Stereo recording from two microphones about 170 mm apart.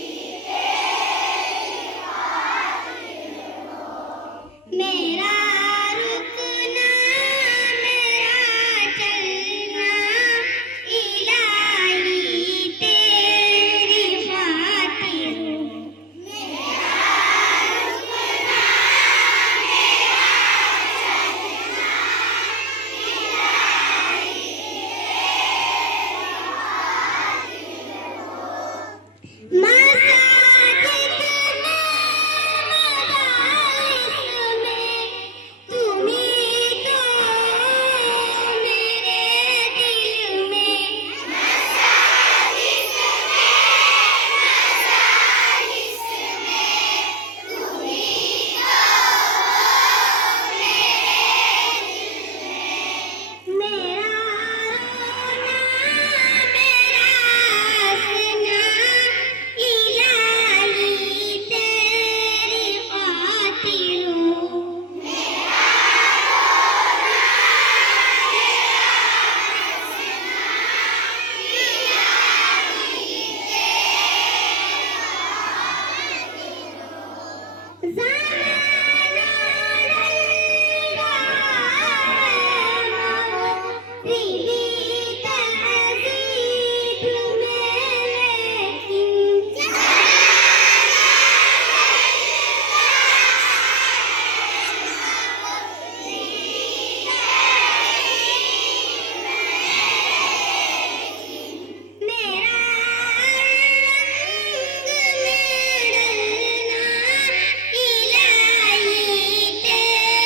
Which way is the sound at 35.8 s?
45° left (ahead or behind).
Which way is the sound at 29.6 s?
20° left (ahead or behind).